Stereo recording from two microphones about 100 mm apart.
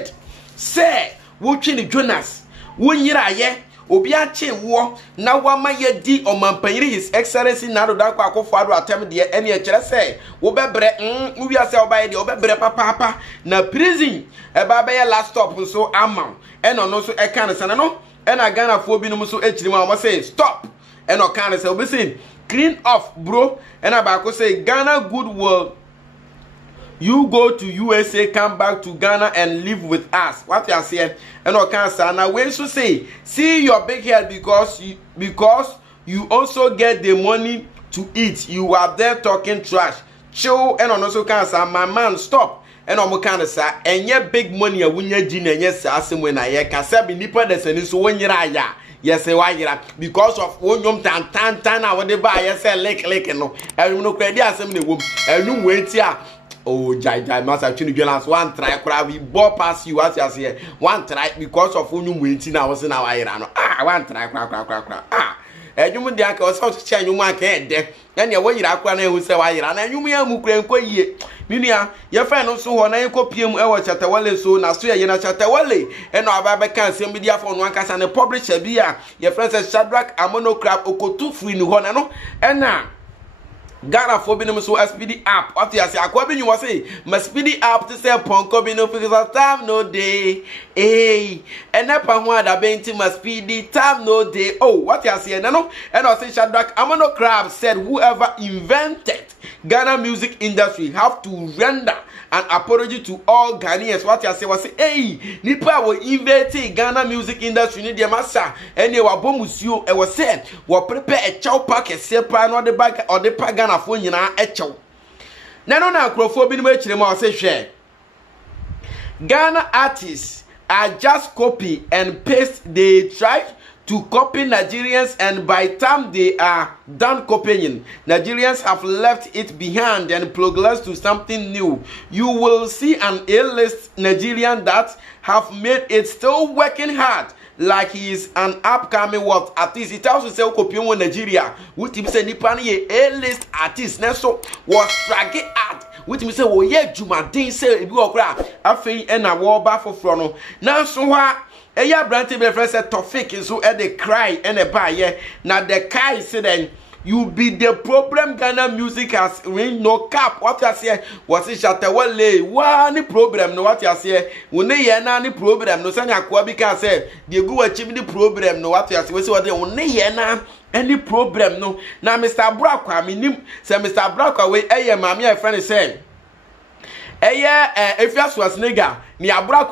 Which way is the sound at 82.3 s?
20° left (ahead or behind).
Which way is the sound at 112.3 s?
10° left (ahead or behind).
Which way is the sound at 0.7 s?
10° left (ahead or behind).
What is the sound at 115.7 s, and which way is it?
Speech, 10° left (ahead or behind).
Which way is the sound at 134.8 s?
10° left (ahead or behind).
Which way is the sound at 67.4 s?
5° left (ahead or behind).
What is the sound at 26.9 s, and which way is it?
Speech, 15° left (ahead or behind).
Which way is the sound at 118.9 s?
10° left (ahead or behind).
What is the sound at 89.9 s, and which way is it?
Speech, 5° left (ahead or behind).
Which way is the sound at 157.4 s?
10° left (ahead or behind).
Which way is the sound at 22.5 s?
10° left (ahead or behind).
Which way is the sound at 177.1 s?
10° left (ahead or behind).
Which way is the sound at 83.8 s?
10° left (ahead or behind).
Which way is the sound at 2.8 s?
5° left (ahead or behind).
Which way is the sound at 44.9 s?
5° left (ahead or behind).